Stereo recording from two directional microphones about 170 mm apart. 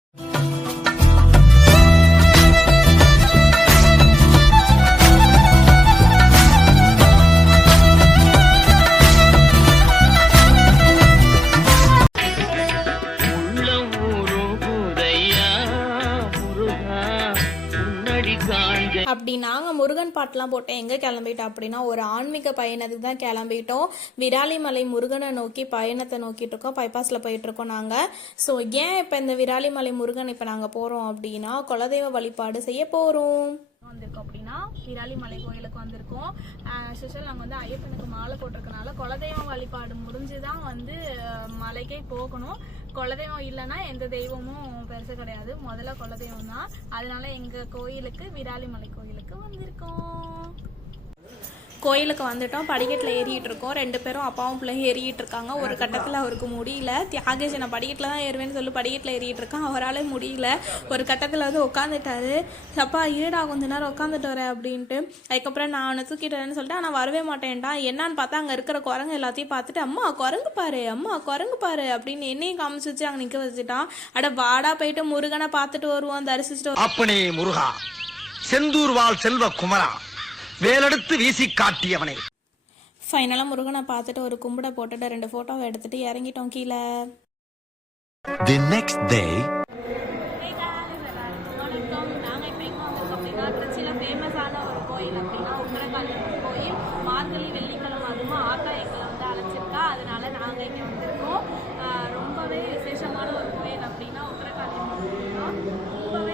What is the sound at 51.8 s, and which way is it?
A woman's voice, 10° left (ahead or behind).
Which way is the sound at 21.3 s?
35° left (ahead or behind).